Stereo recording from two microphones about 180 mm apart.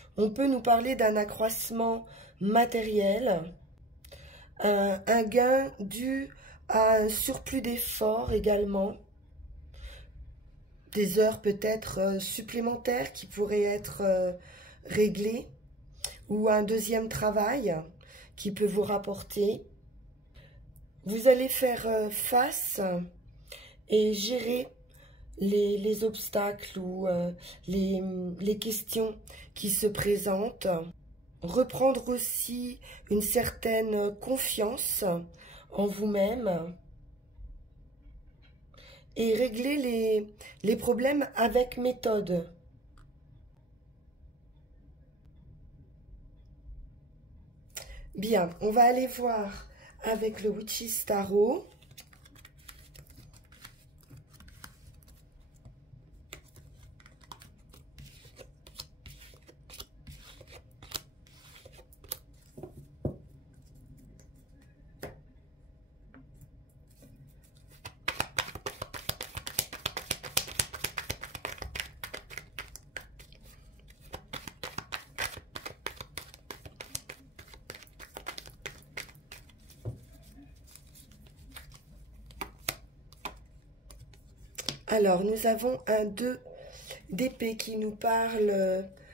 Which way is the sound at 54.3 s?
15° right (ahead or behind).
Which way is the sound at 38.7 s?
35° right (ahead or behind).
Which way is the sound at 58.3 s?
30° right (ahead or behind).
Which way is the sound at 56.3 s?
30° right (ahead or behind).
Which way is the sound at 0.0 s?
35° right (ahead or behind).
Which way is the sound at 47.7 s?
50° right (ahead or behind).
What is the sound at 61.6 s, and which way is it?
Scissors, 35° right (ahead or behind).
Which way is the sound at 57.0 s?
25° right (ahead or behind).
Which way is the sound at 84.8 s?
45° right (ahead or behind).